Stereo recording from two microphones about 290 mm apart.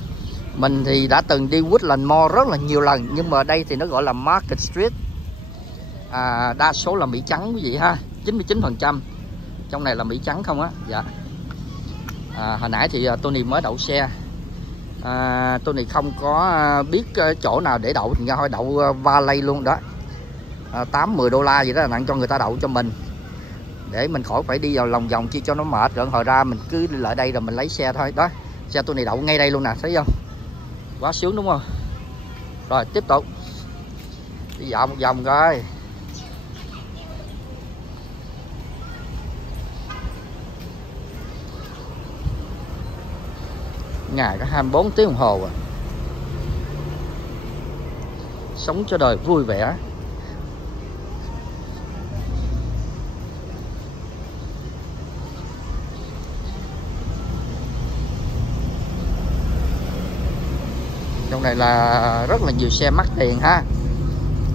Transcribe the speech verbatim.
Mình thì đã từng đi Woodland Mall rất là nhiều lần, nhưng mà đây thì nó gọi là Market Street. À, đa số là Mỹ trắng quý vị ha, chín mươi chín phần trăm. Trong này là Mỹ trắng không á. Dạ. À, hồi nãy thì Tony mới đậu xe. À, Tony không có biết chỗ nào để đậu thì ra thôi đậu valet luôn đó. À, tám mười đô la gì đó là nặng cho người ta đậu cho mình, để mình khỏi phải đi vào lòng vòng chi cho nó mệt. Rồi hồi ra mình cứ lại đây rồi mình lấy xe thôi đó. Xe Tony đậu ngay đây luôn nè, thấy không? Quá sướng đúng không? Rồi tiếp tục đi dạo một vòng coi. Ngày có hai mươi bốn tiếng đồng hồ à. Sống cho đời vui vẻ. Trong này là rất là nhiều xe mắc tiền ha.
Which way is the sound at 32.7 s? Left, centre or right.
Centre.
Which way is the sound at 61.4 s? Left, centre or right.
Centre.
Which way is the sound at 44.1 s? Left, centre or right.
Centre.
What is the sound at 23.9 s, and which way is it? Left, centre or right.
Speech, centre.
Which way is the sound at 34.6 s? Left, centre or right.
Centre.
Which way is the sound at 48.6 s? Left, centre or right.
Centre.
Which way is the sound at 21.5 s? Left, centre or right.
Centre.